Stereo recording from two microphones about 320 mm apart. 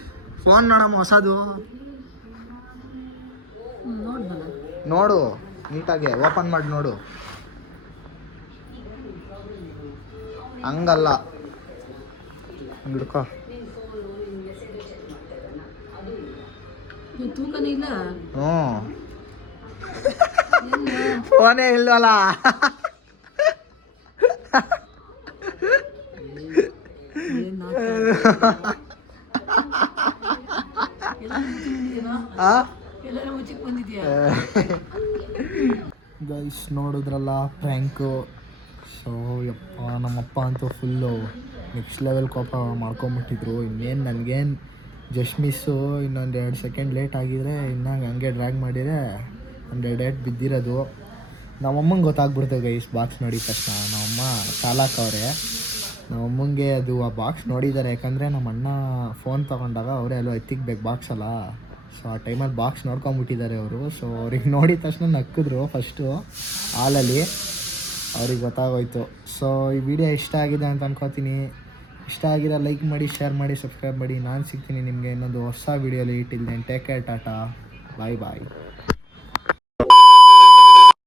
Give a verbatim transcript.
Phone ನೋಡಮ್ಮ ಹೊಸದು ನೋಡು ನೀಟಾಗಿ ಓಪನ್ ಮಾಡಿ ನೋಡು. ಹಂಗಲ್ಲ ಹಿಡ್ಕೋ. ಹ್ಞೂ ಫೋನೇ ಇಲ್ವಲ್ಲ. ಗೈಸ್ ನೋಡಿದ್ರಲ್ಲ ಪ್ರ್ಯಾಂಕು. ಸೊ ಯಪ್ಪ ನಮ್ಮಪ್ಪ ಅಂತೂ ಫುಲ್ಲು ನೆಕ್ಸ್ಟ್ ಲೆವೆಲ್ ಕೋಪ ಮಾಡ್ಕೊಂಬಿಟ್ಟಿದ್ರು. ಇನ್ನೇನು ನನಗೇನು ಜಸ್ಟ್ ಮಿಸ್ಸು, ಇನ್ನೊಂದು ಎರಡು ಸೆಕೆಂಡ್ ಲೇಟ್ ಆಗಿದ್ರೆ ಇನ್ನೂ ಹಂಗೆ ಡ್ರ್ಯಾಗ್ ಮಾಡಿದರೆ ಒಂದೆರಡು ಏಟ್ ಬಿದ್ದಿರೋದು. ನಮ್ಮಮ್ಮಂಗೆ ಗೊತ್ತಾಗ್ಬಿಡ್ತು ಗೈಸ್ ಬಾಕ್ಸ್ ನೋಡಿದ ತಕ್ಷಣ. ನಮ್ಮಮ್ಮ ಚಾಲಾಕವ್ರೆ. ನಮ್ಮಮ್ಮಂಗೆ ಅದು ಆ ಬಾಕ್ಸ್ ನೋಡಿದ್ದಾರೆ, ಯಾಕಂದರೆ ನಮ್ಮ ಅಣ್ಣ ಫೋನ್ ತೊಗೊಂಡಾಗ ಅವರೇ ಅಲ್ಲೋ ಎತ್ತಿಕ್ಬೇಕು ಬಾಕ್ಸಲ್ಲ. ಸೊ ಆ ಟೈಮಲ್ಲಿ ಬಾಕ್ಸ್ ನೋಡ್ಕೊಂಬಿಟ್ಟಿದ್ದಾರೆ ಅವರು. ಸೊ ಅವ್ರಿಗೆ ನೋಡಿದ ತಕ್ಷಣ ನಕ್ಕಿದ್ರು ಫಸ್ಟು ಹಾಲಲ್ಲಿ, ಅವ್ರಿಗೆ ಗೊತ್ತಾಗೋಯ್ತು. ಸೊ ಈ ವಿಡಿಯೋ ಇಷ್ಟ ಆಗಿದೆ ಅಂತ ಅನ್ಕೋತೀನಿ. ಇಷ್ಟ ಆಗಿರೋ ಲೈಕ್ ಮಾಡಿ, ಶೇರ್ ಮಾಡಿ, ಸಬ್ಸ್ಕ್ರೈಬ್ ಮಾಡಿ. ನಾನು ಸಿಗ್ತೀನಿ ನಿಮಗೆ ಇನ್ನೊಂದು ಹೊಸ ವೀಡಿಯೋಲಿ. Till then take care, Tata, ಬಾಯ್ ಬಾಯ್.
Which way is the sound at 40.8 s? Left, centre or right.
Centre.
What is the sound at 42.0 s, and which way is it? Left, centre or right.
Speech, centre.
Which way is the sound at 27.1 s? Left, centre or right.
Centre.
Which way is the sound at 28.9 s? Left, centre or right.
Right.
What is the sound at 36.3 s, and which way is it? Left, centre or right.
Speech, centre.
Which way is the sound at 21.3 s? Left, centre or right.
Centre.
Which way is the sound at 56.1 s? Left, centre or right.
Centre.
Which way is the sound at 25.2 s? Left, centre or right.
Centre.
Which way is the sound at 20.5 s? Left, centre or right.
Centre.